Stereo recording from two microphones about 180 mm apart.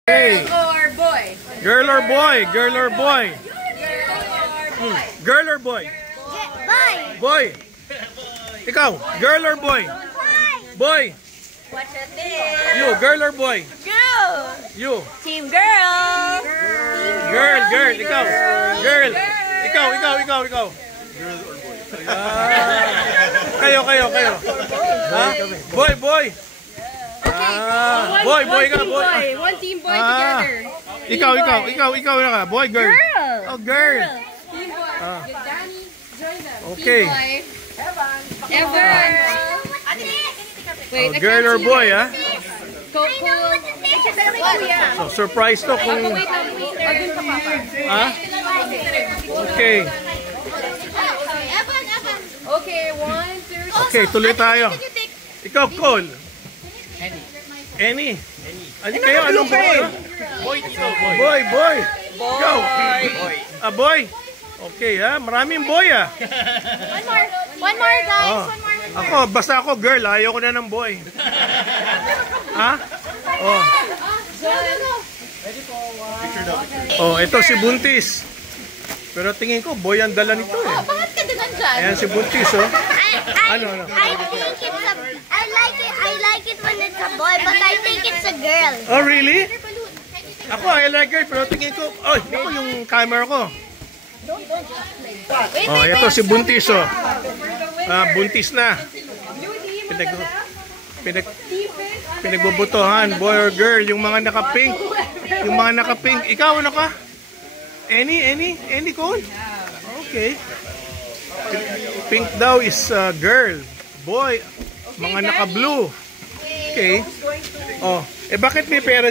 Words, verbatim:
Hey. Girl or boy? Girl or boy? Girl or boy? Girl or boy? Boy. Boy. Ikaw, girl or boy? Boy. What's a thing? You, girl or boy? Girl. You. Team girl. Girl, girl. Ikaw. Girl. Ikaw, ikaw, ikaw, ikaw. Girl or boy? Kayo, kayo, kayo. Ha? Boy, boy. Ah, boy, boy ka, boy. One team boy together. Ikaw, ikaw, ikaw, ikaw ka. Boy, girl. Oh, girl. Team boy. Danny, join them. Okay. Evan. Evan. Wait, girl or boy, ha? So, surprise to kung... Ha? Okay. Okay, one, two, three. Okay, tuloy tayo. Ikaw, Cole. Any. Any? Any. Kayo, anong boy? Boy, boy. Boy, boy. Go. Boy. Ah, boy. Okay, ha? Maraming boy, ha? One more. One more, guys. Oh. One more, one more. Ako, basta ako, girl. Ayaw ko na ng boy. Ha? Oh. Oh, ito si Buntis. Pero tingin ko, boy ang dala nito, eh. Oh, bakit ka dagan dyan? Ayan si Buntis, oh. Ano, ano? I think it's a... I like it. I like it when it's a boy, but I think it's a girl. Oh, really? Ako, I like it, pero tingin ko... Oh, ito yung camera ko. Oh, ito si Buntis, oh. Ah, buntis na. Pinag... Pinag... Pinagbubutuhan, boy or girl. Yung mga naka-pink. Yung mga naka-pink. Ikaw, ano ka? Any? Any? Any, Cole? Okay. Pink daw is uh, girl. Boy, mga naka-blue. Okay. Oh, eh bakit may pera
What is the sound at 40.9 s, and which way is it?
Speech, 55° left (ahead or behind).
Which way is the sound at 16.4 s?
40° left (ahead or behind).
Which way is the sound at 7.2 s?
15° left (ahead or behind).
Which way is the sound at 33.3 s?
20° left (ahead or behind).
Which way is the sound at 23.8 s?
10° left (ahead or behind).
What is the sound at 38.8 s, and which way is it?
Speech, 25° right (ahead or behind).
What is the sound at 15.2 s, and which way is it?
Speech, 35° left (ahead or behind).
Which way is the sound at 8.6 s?
20° left (ahead or behind).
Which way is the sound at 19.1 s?
55° right (ahead or behind).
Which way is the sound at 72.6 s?
10° left (ahead or behind).